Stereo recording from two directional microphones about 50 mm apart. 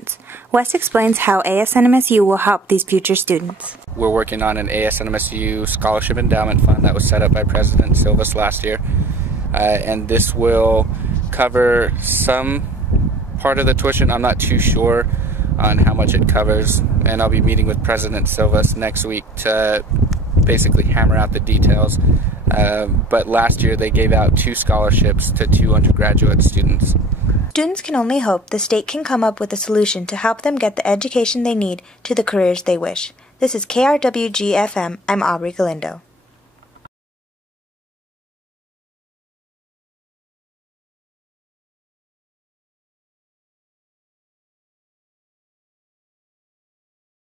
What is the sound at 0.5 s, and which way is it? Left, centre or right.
Speech, right.